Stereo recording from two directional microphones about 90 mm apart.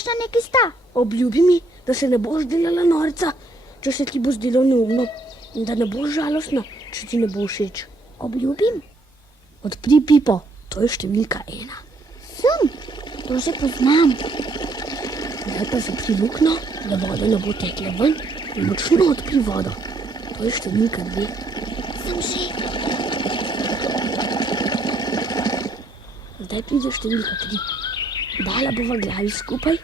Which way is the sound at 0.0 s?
55° left (ahead or behind).